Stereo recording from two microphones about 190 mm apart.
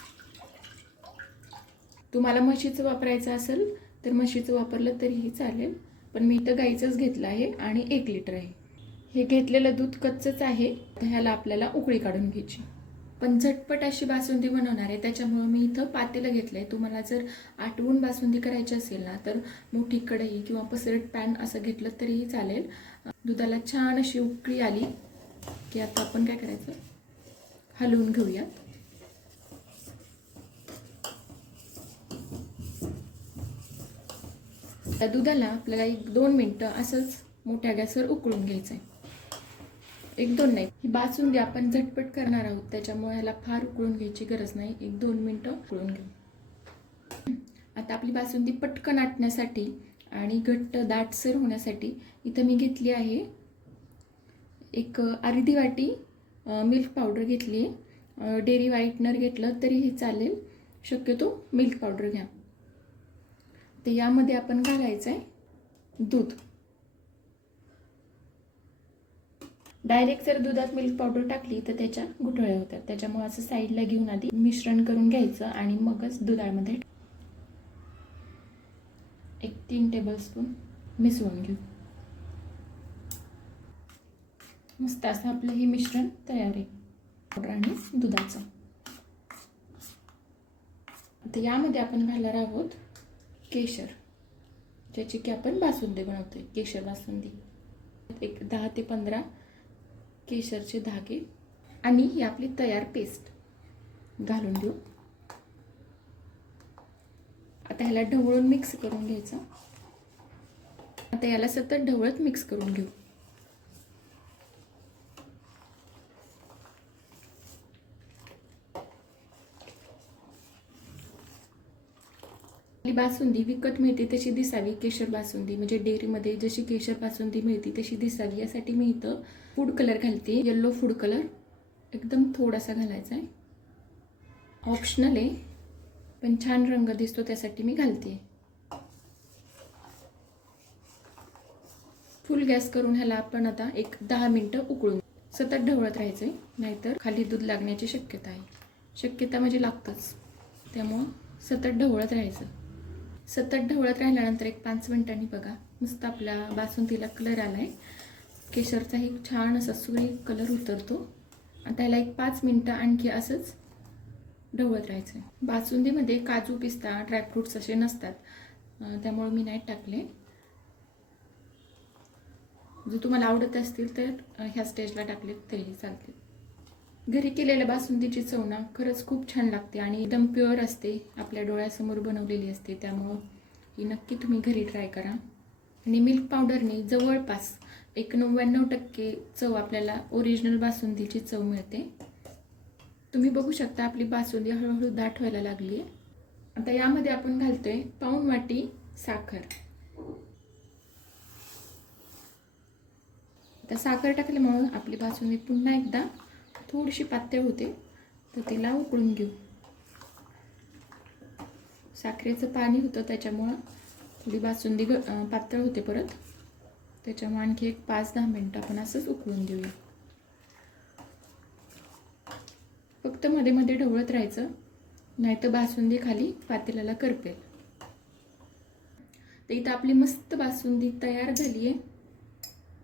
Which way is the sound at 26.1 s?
55° left (ahead or behind).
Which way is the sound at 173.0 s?
60° left (ahead or behind).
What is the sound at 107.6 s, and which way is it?
A woman's voice, 50° left (ahead or behind).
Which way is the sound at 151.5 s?
55° left (ahead or behind).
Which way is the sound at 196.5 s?
50° left (ahead or behind).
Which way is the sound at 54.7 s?
50° left (ahead or behind).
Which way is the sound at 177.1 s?
60° left (ahead or behind).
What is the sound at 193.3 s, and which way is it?
A woman's voice, 60° left (ahead or behind).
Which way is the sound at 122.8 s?
60° left (ahead or behind).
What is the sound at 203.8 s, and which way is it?
A woman's voice, 55° left (ahead or behind).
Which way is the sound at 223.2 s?
55° left (ahead or behind).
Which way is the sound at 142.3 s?
55° left (ahead or behind).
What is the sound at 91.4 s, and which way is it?
A woman's voice, 45° left (ahead or behind).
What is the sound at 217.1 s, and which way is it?
A woman's voice, 55° left (ahead or behind).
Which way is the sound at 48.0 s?
60° left (ahead or behind).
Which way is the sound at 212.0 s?
55° left (ahead or behind).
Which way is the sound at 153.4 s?
60° left (ahead or behind).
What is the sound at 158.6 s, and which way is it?
A woman's voice, 60° left (ahead or behind).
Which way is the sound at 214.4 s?
55° left (ahead or behind).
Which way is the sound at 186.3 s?
60° left (ahead or behind).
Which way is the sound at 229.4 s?
60° left (ahead or behind).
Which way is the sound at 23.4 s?
60° left (ahead or behind).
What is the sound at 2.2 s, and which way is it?
A woman's voice, 50° left (ahead or behind).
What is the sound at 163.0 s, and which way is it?
A woman's voice, 60° left (ahead or behind).